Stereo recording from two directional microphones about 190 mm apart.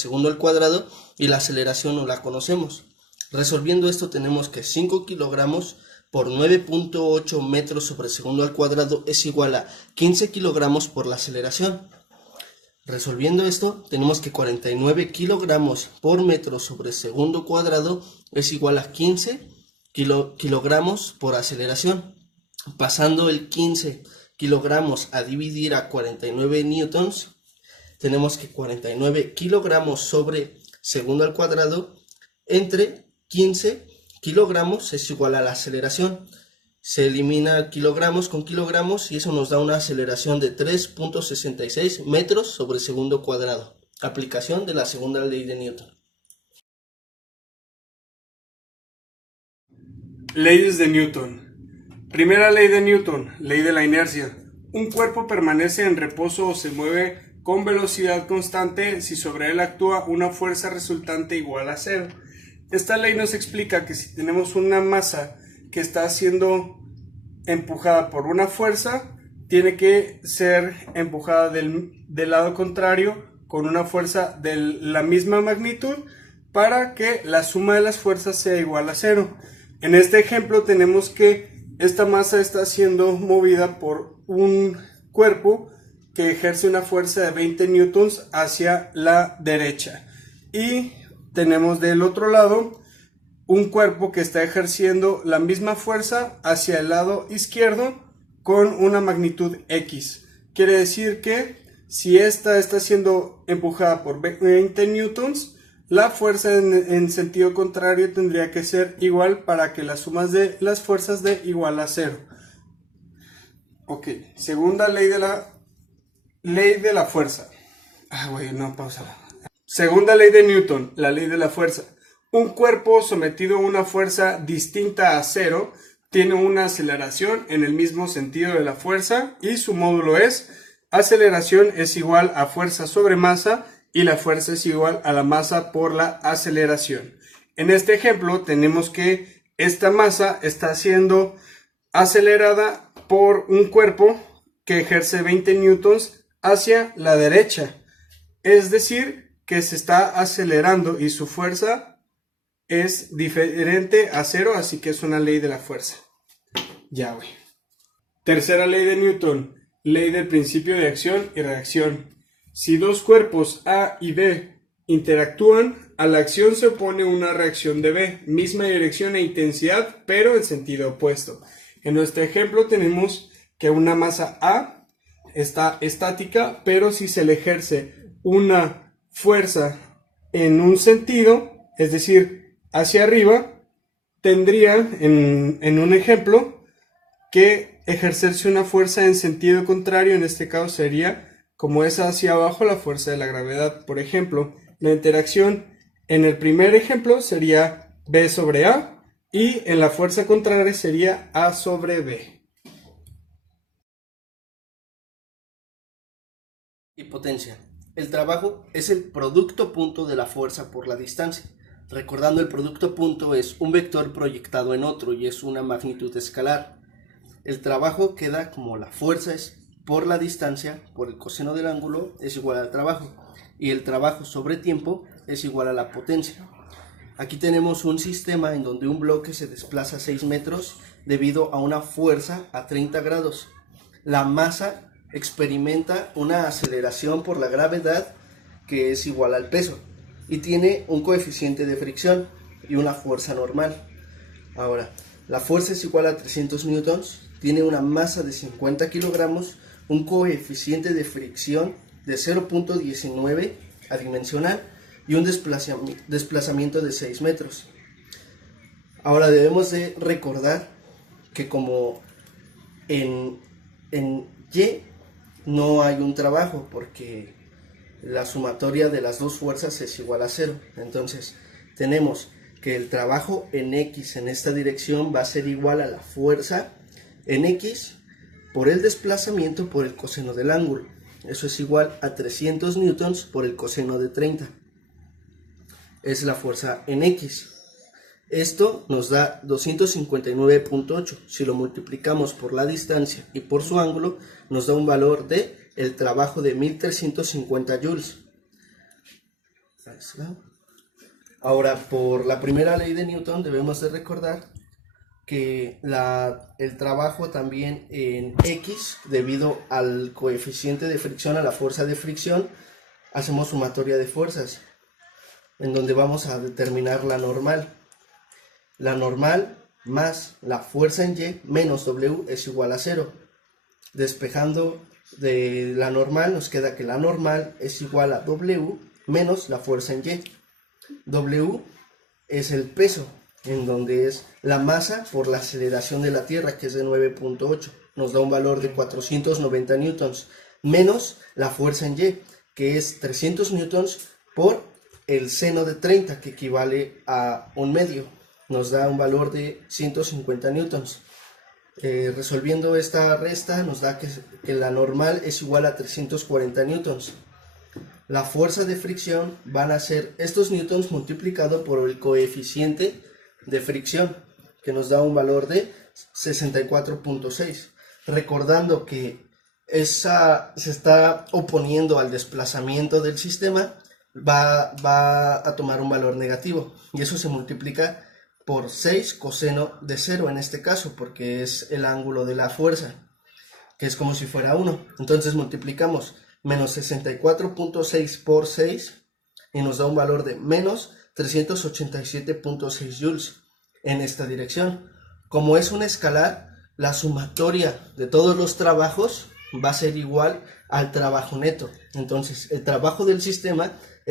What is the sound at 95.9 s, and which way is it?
Speech, centre (ahead or behind).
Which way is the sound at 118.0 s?
5° right (ahead or behind).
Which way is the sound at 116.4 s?
10° left (ahead or behind).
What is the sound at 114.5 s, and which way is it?
Speech, 10° left (ahead or behind).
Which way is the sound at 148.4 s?
5° right (ahead or behind).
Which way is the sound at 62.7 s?
Centre (ahead or behind).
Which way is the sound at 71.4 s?
Centre (ahead or behind).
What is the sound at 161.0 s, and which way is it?
Speech, 20° left (ahead or behind).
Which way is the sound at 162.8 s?
35° left (ahead or behind).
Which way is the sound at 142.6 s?
5° right (ahead or behind).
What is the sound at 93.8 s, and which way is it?
Speech, centre (ahead or behind).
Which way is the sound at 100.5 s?
15° right (ahead or behind).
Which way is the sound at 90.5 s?
15° right (ahead or behind).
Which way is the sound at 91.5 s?
5° left (ahead or behind).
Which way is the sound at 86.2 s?
20° right (ahead or behind).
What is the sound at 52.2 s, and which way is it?
Speech, 5° left (ahead or behind).